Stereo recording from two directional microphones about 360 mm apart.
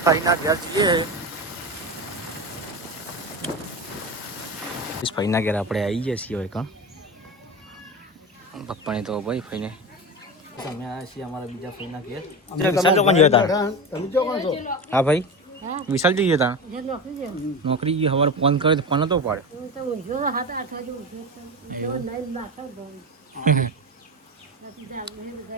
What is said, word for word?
ભાઈ ના ઘેર જઈએ ભાઈ ના ઘેર આપણે આવી ગયા છીએ કણ પપ્પાને તો ભાઈ ભાઈને અમે આવ્યા છીએ અમારા બીજા ભાઈ ના ઘેર વિશાલ ચોકન ગયો હતા તમે ચોકન છો હા ભાઈ વિશાલ જઈએ હતા નોકરી ગઈ હવાર ફોન કરે તો ફોન નતો પાડ્યો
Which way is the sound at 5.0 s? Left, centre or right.
Centre.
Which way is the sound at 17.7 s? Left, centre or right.
Centre.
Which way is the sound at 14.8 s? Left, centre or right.
Centre.